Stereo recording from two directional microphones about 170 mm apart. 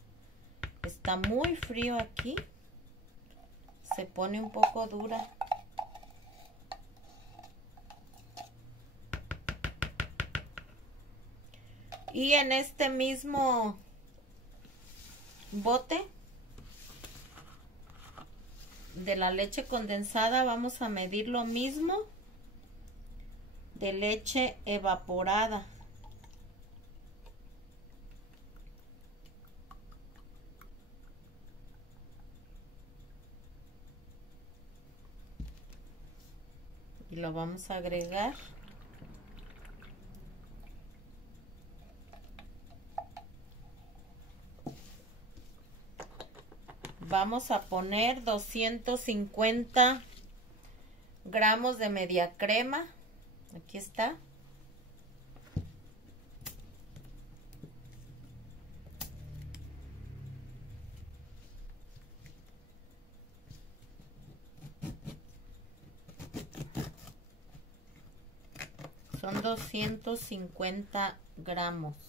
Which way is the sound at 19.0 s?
45° right (ahead or behind).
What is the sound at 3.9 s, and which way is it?
A child's voice, 45° right (ahead or behind).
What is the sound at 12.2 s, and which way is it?
A child's voice, 45° right (ahead or behind).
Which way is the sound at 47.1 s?
40° right (ahead or behind).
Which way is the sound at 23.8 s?
45° right (ahead or behind).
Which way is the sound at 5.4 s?
30° right (ahead or behind).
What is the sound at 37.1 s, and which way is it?
A woman's voice, 45° right (ahead or behind).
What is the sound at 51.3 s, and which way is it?
A woman's voice, 45° right (ahead or behind).